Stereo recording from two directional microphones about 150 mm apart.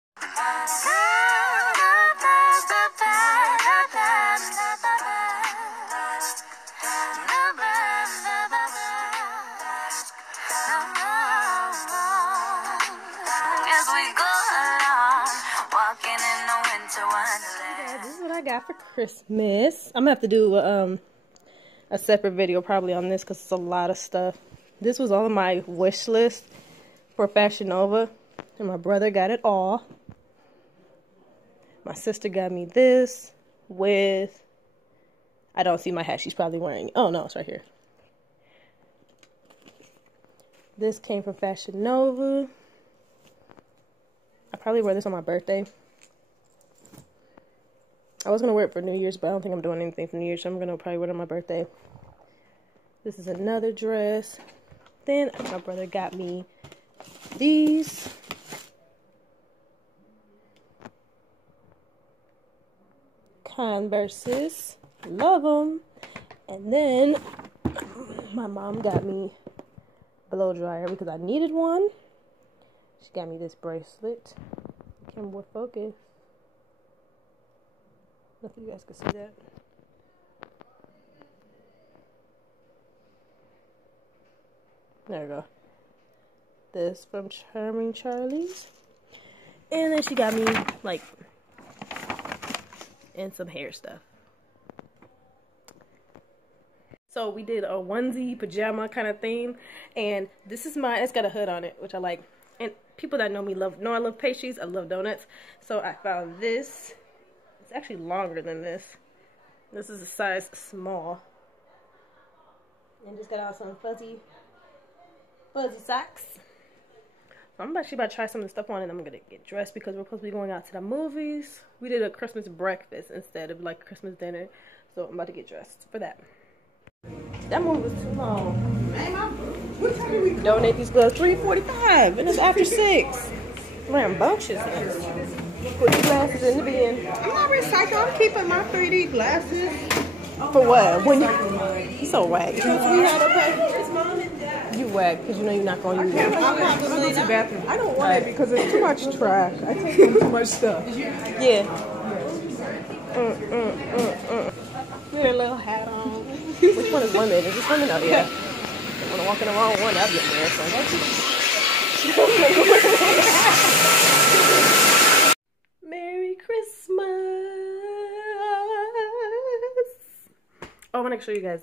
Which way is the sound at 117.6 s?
10° right (ahead or behind).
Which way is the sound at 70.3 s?
15° right (ahead or behind).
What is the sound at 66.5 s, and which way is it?
Speech, 35° right (ahead or behind).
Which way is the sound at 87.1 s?
15° right (ahead or behind).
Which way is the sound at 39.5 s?
35° right (ahead or behind).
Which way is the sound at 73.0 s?
25° right (ahead or behind).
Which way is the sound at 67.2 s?
20° right (ahead or behind).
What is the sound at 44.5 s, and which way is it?
Speech, 15° right (ahead or behind).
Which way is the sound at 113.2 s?
40° left (ahead or behind).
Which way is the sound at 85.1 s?
15° right (ahead or behind).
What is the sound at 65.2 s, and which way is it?
Speech, 35° right (ahead or behind).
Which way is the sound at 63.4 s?
30° right (ahead or behind).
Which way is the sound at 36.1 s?
25° right (ahead or behind).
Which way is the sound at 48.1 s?
25° right (ahead or behind).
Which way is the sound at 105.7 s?
10° left (ahead or behind).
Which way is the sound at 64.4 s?
35° right (ahead or behind).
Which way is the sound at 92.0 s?
10° right (ahead or behind).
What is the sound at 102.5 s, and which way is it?
Speech, 5° right (ahead or behind).